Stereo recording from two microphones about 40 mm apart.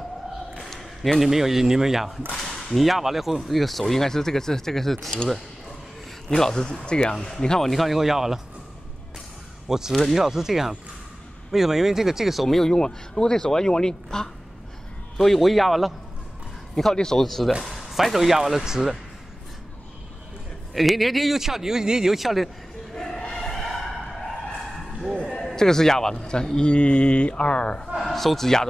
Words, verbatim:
你看你们有你们压，你压完了以后，那个手应该是这个是这个是直的，你老是这个样子。你看我，你看你给我压完了，我直的，你老是这个样子。为什么？因为这个这个手没有用啊。如果这手要用完力，啪，所以我一压完了，你看我这手是直的，反手一压完了直的。你你你又翘，你又你又翘的。这个是压完了，这一二，手指压着。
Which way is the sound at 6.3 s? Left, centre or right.
Centre.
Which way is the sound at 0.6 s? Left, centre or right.
Centre.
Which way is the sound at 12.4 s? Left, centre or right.
Centre.